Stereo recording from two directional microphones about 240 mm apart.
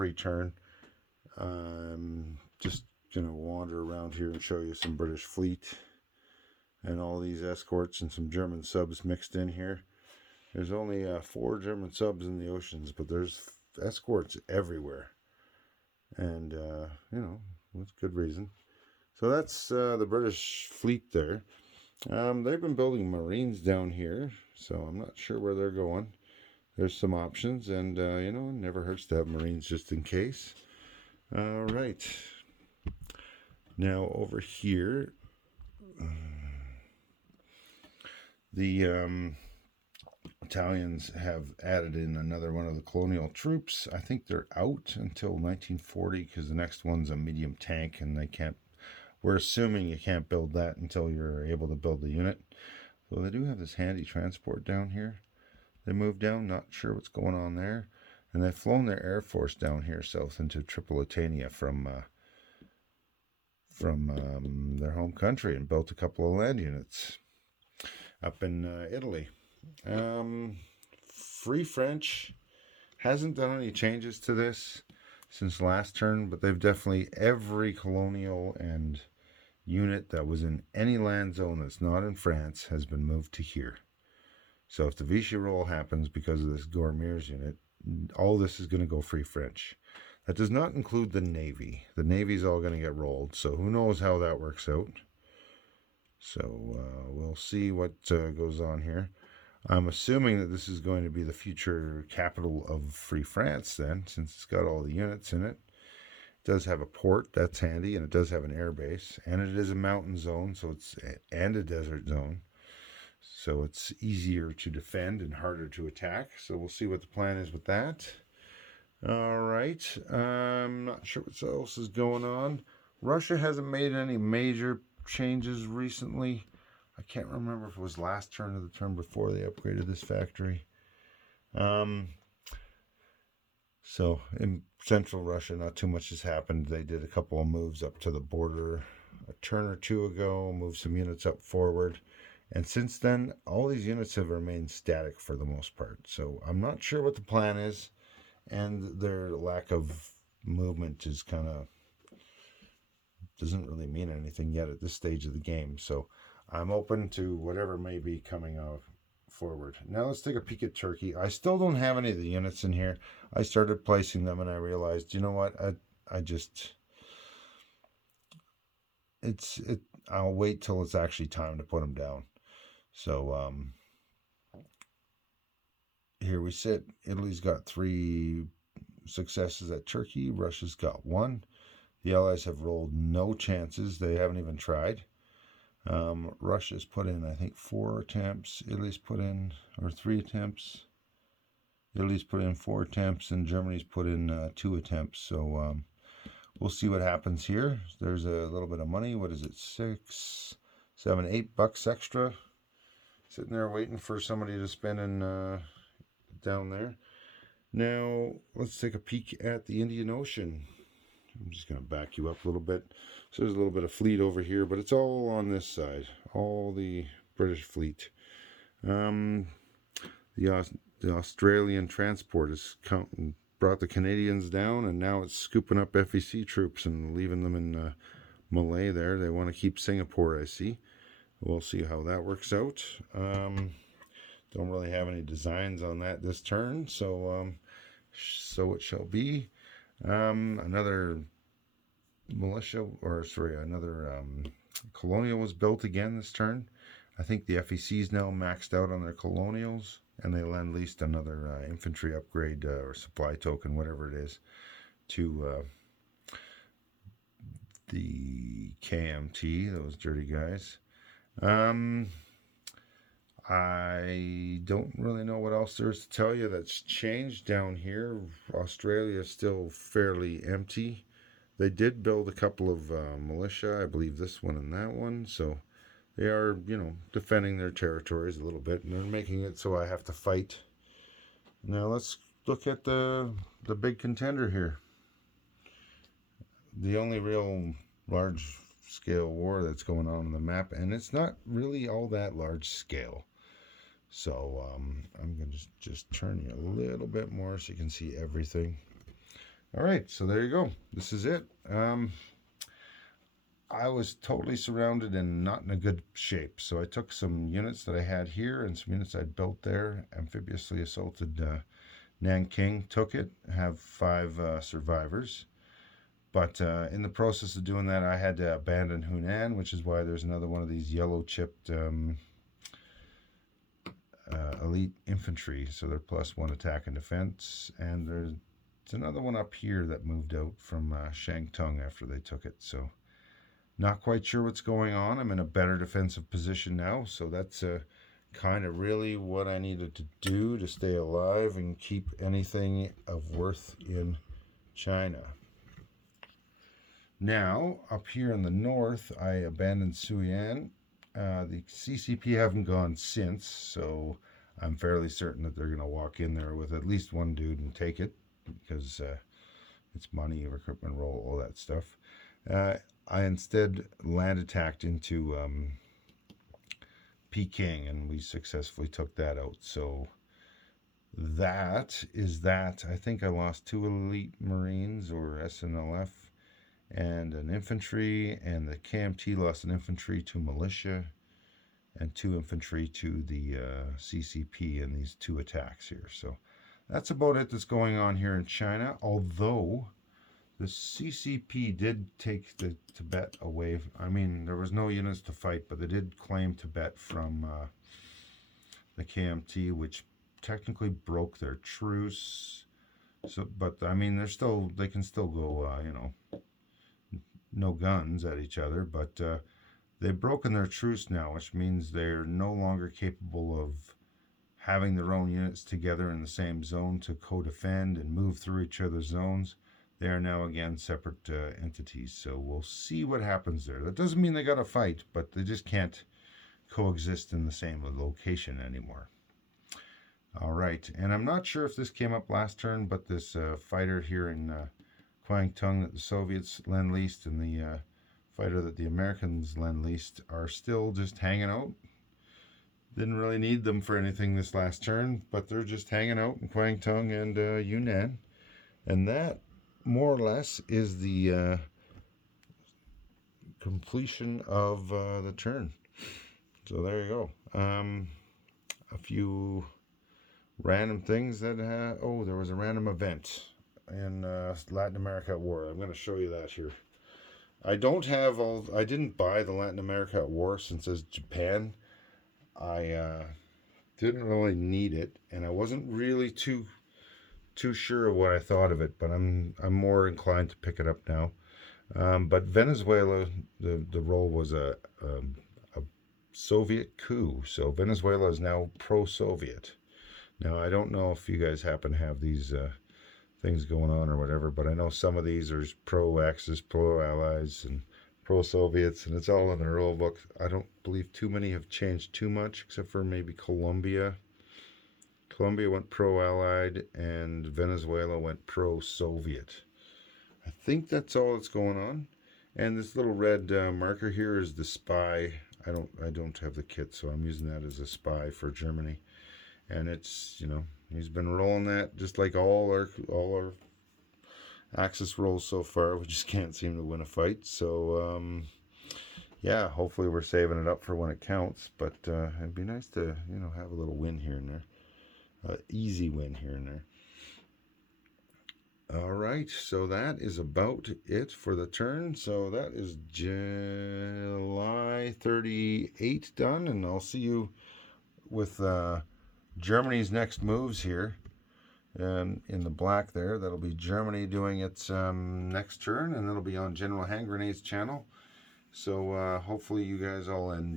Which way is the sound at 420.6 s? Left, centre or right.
Left.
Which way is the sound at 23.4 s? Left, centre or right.
Right.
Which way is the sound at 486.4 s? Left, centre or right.
Left.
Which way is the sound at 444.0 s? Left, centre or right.
Left.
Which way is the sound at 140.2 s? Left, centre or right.
Right.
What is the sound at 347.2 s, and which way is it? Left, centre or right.
Speech, left.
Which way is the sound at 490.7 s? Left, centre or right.
Left.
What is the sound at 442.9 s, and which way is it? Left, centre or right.
Speech, left.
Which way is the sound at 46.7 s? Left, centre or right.
Right.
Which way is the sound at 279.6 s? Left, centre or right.
Centre.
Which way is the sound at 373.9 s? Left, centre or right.
Left.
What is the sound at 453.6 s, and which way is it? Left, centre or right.
Speech, left.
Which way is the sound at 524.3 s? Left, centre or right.
Centre.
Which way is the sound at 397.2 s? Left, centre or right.
Left.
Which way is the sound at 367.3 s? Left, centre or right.
Left.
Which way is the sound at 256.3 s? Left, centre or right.
Right.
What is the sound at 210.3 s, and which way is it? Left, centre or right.
Speech, right.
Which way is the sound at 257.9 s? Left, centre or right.
Right.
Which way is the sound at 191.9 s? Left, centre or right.
Right.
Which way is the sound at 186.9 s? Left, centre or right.
Right.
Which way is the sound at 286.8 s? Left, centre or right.
Left.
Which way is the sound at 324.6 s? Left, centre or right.
Left.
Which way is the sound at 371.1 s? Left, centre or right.
Left.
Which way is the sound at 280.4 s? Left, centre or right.
Left.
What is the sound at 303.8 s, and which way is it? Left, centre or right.
Speech, left.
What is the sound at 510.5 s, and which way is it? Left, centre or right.
Speech, left.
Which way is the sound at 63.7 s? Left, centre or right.
Right.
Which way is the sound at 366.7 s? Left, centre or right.
Left.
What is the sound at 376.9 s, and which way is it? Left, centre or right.
Speech, left.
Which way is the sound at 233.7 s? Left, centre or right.
Right.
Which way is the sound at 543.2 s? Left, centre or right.
Left.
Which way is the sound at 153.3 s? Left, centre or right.
Right.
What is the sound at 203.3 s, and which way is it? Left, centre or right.
Speech, centre.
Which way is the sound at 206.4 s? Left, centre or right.
Right.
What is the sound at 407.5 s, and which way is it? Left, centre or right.
Speech, left.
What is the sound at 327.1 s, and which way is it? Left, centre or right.
Speech, left.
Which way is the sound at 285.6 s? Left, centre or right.
Left.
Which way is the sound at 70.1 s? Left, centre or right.
Right.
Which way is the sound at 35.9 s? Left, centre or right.
Right.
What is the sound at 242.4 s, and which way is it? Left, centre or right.
Speech, right.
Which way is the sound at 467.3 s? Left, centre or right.
Left.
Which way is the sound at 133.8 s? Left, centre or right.
Right.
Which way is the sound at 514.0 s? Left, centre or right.
Left.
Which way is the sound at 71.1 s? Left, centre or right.
Right.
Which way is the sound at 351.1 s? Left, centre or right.
Left.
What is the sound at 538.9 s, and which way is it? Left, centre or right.
Speech, left.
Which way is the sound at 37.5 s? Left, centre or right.
Right.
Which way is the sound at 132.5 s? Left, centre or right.
Right.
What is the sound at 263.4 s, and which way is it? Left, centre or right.
Speech, right.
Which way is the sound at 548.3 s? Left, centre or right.
Centre.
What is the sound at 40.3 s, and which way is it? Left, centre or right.
Speech, right.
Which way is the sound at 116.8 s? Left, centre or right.
Right.